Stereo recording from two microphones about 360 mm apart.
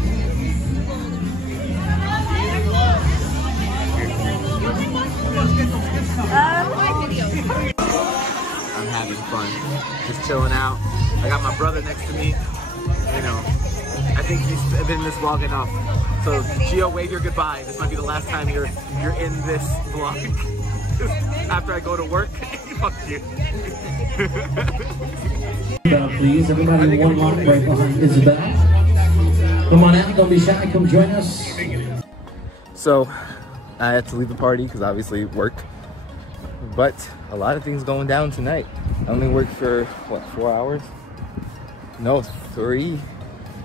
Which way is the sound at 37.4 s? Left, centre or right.
Centre.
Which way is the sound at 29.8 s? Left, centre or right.
Right.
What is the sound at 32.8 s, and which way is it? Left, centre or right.
Speech, centre.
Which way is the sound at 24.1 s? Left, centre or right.
Centre.